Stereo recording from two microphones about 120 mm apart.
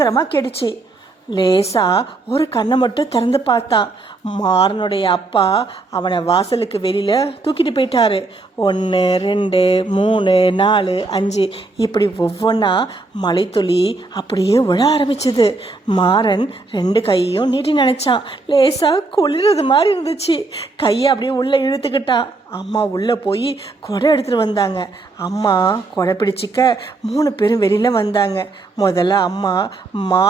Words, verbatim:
கேட்டுச்சு. லேசா ஒரு கண்ணை மட்டும் திறந்து பார்த்தான். மாறனுடைய அப்பா அவனை வாசலுக்கு வெளியில் தூக்கிட்டு போயிட்டாரு. ஒன்று ரெண்டு மூணு நாலு அஞ்சு இப்படி ஒவ்வொன்றா மலைத்துளி அப்படியே விழ ஆரம்பிச்சுது. மாறன் ரெண்டு கையையும் நீட்டி நினச்சான். லேசாக குளிர்றது மாதிரி இருந்துச்சு. கையை அப்படியே உள்ளே இழுத்துக்கிட்டான். அம்மா உள்ளே போய் கொடை எடுத்துகிட்டு வந்தாங்க. அம்மா கொடை பிடிச்சிக்க மூணு பேரும் வெளியில் வந்தாங்க. முதல்ல அம்மா மா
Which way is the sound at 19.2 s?
55° left (ahead or behind).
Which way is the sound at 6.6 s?
55° left (ahead or behind).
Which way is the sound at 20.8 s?
40° left (ahead or behind).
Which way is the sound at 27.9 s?
40° left (ahead or behind).